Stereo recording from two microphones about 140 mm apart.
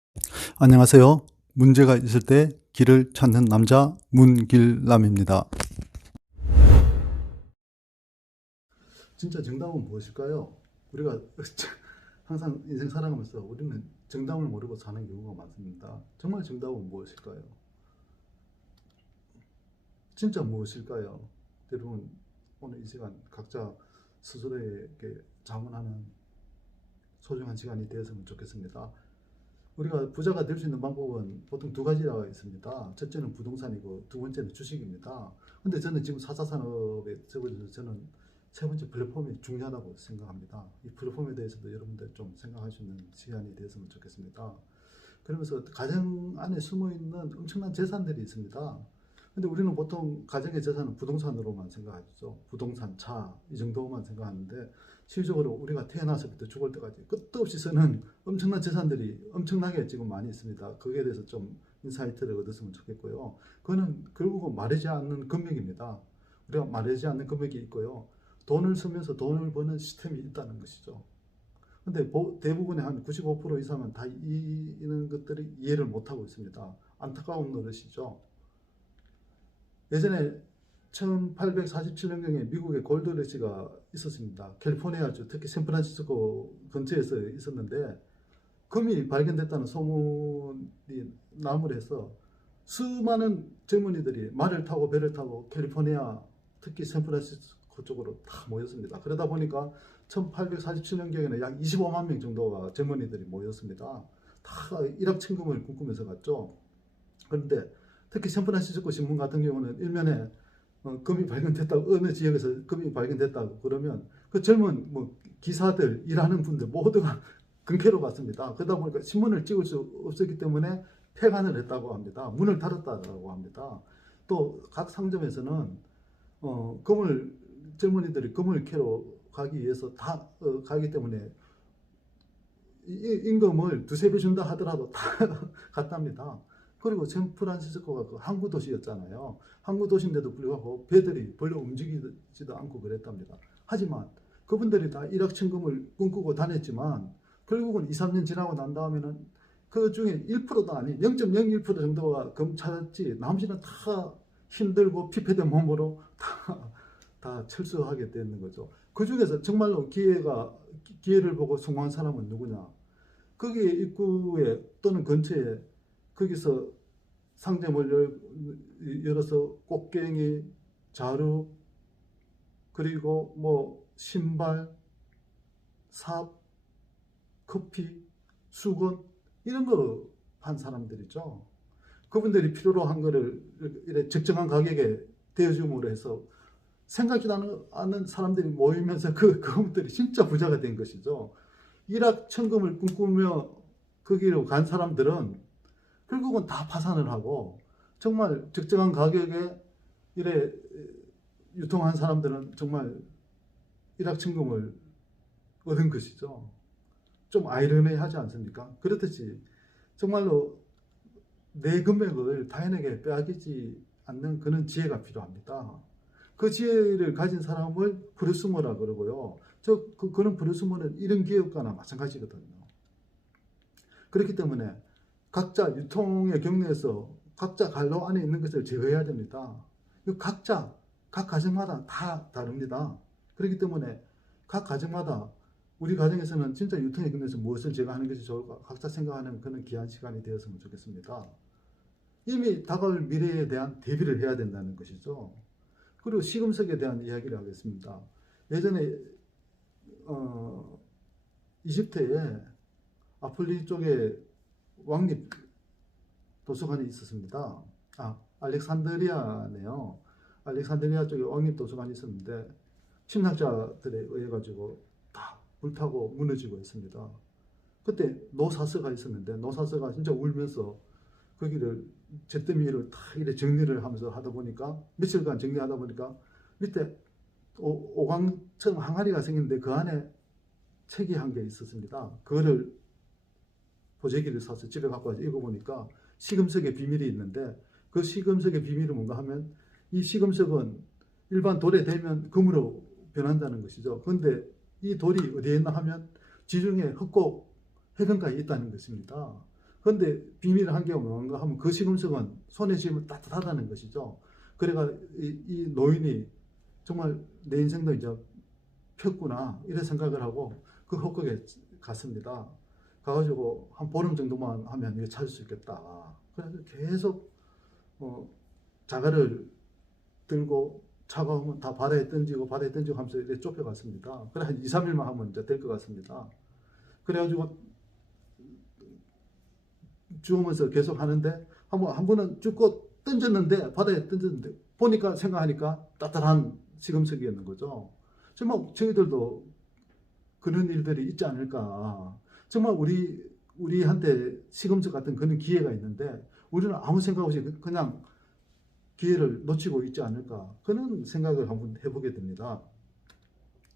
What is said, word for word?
안녕하세요. 문제가 있을 때 길을 찾는 남자 문길남입니다. 진짜 정답은 무엇일까요? 우리가 항상 인생 살아가면서 우리는 정답을 모르고 사는 경우가 많습니다. 정말 정답은 무엇일까요? 진짜 무엇일까요? 여러분 오늘 이 시간 각자 스스로에게 자문하는 소중한 시간이 되었으면 좋겠습니다. 우리가 부자가 될 수 있는 방법은 보통 두 가지가 있습니다. 첫째는 부동산이고 두 번째는 주식입니다. 근데 저는 지금 사 차 산업에 접어들어서 저는 세 번째 플랫폼이 중요하다고 생각합니다. 이 플랫폼에 대해서도 여러분들 좀 생각할 수 있는 시간이 되었으면 좋겠습니다. 그러면서 가정 안에 숨어있는 엄청난 재산들이 있습니다. 근데 우리는 보통 가정의 재산은 부동산으로만 생각하죠. 부동산, 차, 이 정도만 생각하는데 실질적으로 우리가 태어나서부터 죽을 때까지 끝도 없이 쓰는 엄청난 재산들이 엄청나게 지금 많이 있습니다. 거기에 대해서 좀 인사이트를 얻었으면 좋겠고요. 그거는 결국은 말하지 않는 금액입니다. 우리가 말하지 않는 금액이 있고요. 돈을 쓰면서 돈을 버는 시스템이 있다는 것이죠. 근데 대부분의 한 구십오 퍼센트 이상은 다 이, 이런 것들이 이해를 못하고 있습니다. 안타까운 노릇이죠. 예전에 천팔백사십칠 년경에 미국의 골드러시가 있었습니다. 캘리포니아주, 특히 샌프란시스코 근처에서 있었는데 금이 발견됐다는 소문이 나물해서 수많은 젊은이들이 말을 타고 배를 타고 캘리포니아, 특히 샌프란시스코 쪽으로 다 모였습니다. 그러다 보니까 천팔백사십칠 년경에는 약 이십오만 명 정도가 젊은이들이 모였습니다. 다 일확천금을 꿈꾸면서 갔죠. 그런데 특히 샌프란시스코 신문 같은 경우는 일면에 어, 금이 발견됐다고, 어느 지역에서 금이 발견됐다고 그러면 그 젊은 뭐 기사들, 일하는 분들 모두가 근캐로 갔습니다. 그러다 보니까 신문을 찍을 수 없었기 때문에 폐간을 했다고 합니다. 문을 닫았다고 합니다. 또 각 상점에서는 어, 금을, 젊은이들이 금을 캐러 가기 위해서 다 어, 가기 때문에 이, 임금을 두세 배 준다 하더라도 다 갔답니다. 그리고 샌프란시스코가 그 항구 도시였잖아요. 항구 도시인데도 불구하고 배들이 별로 움직이지도 않고 그랬답니다. 하지만 그분들이 다 일확천금을 꿈꾸고 다녔지만 결국은 이, 삼 년 지나고 난 다음에는 그 중에 일 퍼센트도 아닌 영 점 영일 퍼센트 정도가 금 찾았지 나머지는 다 힘들고 피폐된 몸으로 다, 다 철수하게 되는 거죠. 그 중에서 정말로 기회가, 기회를 보고 성공한 사람은 누구냐? 거기에 입구에 또는 근처에 거기서 상점을 열어서 꽃갱이, 자루, 그리고 뭐 신발, 삽, 커피, 수건 이런 거 한 사람들이죠. 그분들이 필요로 한 거를 이렇게 적정한 가격에 대여줌으로 해서 생각지도 않은 사람들이 모이면서 그 그분들이 진짜 부자가 된 것이죠. 일확천금을 꿈꾸며 거기로 간 사람들은 결국은 다 파산을 하고 정말 적정한 가격에 이래 유통한 사람들은 정말 일확천금을 얻은 것이죠. 좀 아이러니하지 않습니까? 그렇듯이 정말로 내 금액을 타인에게 빼앗기지 않는 그런 지혜가 필요합니다. 그 지혜를 가진 사람을 프로스머라 그러고요. 저 그, 그런 프로스머는 이런 기업가나 마찬가지거든요. 그렇기 때문에 각자 유통의 경로에서 각자 갈로 안에 있는 것을 제거해야 됩니다. 각자 각 가정마다 다 다릅니다. 그렇기 때문에 각 가정마다 우리 가정에서는 진짜 유통의 경로에서 무엇을 제거하는 것이 좋을까 각자 생각하는 그런 귀한 시간이 되었으면 좋겠습니다. 이미 다가올 미래에 대한 대비를 해야 된다는 것이죠. 그리고 시금석에 대한 이야기를 하겠습니다. 예전에 어, 이집트에 아폴리 쪽에 왕립 도서관이 있었습니다. 아, 알렉산드리아네요. 알렉산드리아 쪽에 왕립 도서관이 있었는데 침략자들에 의해 가지고 다 불타고 무너지고 있습니다. 그때 노사스가 있었는데 노사스가 진짜 울면서 거기를 잿더미를 다 이렇게 정리를 하면서 하다 보니까 며칠간 정리하다 보니까 밑에 오, 오광처럼 항아리가 생겼는데 그 안에 책이 한 개 있었습니다. 그거를 보재기를 사서 집에 갖고 와서 읽어보니까 시금석의 비밀이 있는데 그 시금석의 비밀이 뭔가 하면 이 시금석은 일반 돌에 대면 금으로 변한다는 것이죠. 그런데 이 돌이 어디에 있나 하면 지중해 흑곡 해변가에 있다는 것입니다. 그런데 비밀 한 개가 뭔가 하면 그 시금석은 손에 쥐면 따뜻하다는 것이죠. 그래가 이, 이 노인이 정말 내 인생도 이제 폈구나 이런 생각을 하고 그 흑곡에 갔습니다. 가가지고 한 보름 정도만 하면 이거 찾을 수 있겠다. 그래서 계속 어, 자갈을 들고 차가우면 다 바다에 던지고 바다에 던지고 하면서 이렇게 좁혀갔습니다. 그래 한 이, 삼 일만 하면 이제 될 것 같습니다. 그래가지고 주우면서 계속 하는데 한 번, 한 번은 줍고 던졌는데 바다에 던졌는데 보니까 생각하니까 따뜻한 시금석이었는 거죠. 정말 저희들도 그런 일들이 있지 않을까. 정말 우리, 우리한테 시금석 같은 그런 기회가 있는데 우리는 아무 생각 없이 그냥 기회를 놓치고 있지 않을까. 그런 생각을 한번 해보게 됩니다.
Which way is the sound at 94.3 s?
20° right (ahead or behind).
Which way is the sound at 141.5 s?
15° right (ahead or behind).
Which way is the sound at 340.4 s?
15° right (ahead or behind).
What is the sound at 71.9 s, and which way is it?
Speech, 20° right (ahead or behind).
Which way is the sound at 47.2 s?
20° right (ahead or behind).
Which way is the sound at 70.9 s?
20° right (ahead or behind).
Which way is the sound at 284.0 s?
20° right (ahead or behind).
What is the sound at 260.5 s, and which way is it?
A man's voice, 20° right (ahead or behind).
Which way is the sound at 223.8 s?
20° right (ahead or behind).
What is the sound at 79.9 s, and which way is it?
Speech, 20° right (ahead or behind).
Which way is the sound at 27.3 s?
20° right (ahead or behind).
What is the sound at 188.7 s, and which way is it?
A man's voice, 20° right (ahead or behind).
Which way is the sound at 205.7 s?
20° right (ahead or behind).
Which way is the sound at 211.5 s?
20° right (ahead or behind).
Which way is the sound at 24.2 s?
20° right (ahead or behind).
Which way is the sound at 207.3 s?
20° right (ahead or behind).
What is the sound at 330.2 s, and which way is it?
A man's voice, 15° right (ahead or behind).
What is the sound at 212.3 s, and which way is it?
A man's voice, 20° right (ahead or behind).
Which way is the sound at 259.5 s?
20° right (ahead or behind).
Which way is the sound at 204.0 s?
20° right (ahead or behind).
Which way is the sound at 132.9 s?
20° right (ahead or behind).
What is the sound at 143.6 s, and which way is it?
A man's voice, 20° right (ahead or behind).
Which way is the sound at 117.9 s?
20° right (ahead or behind).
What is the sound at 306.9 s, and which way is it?
A man's voice, 20° right (ahead or behind).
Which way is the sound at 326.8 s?
15° right (ahead or behind).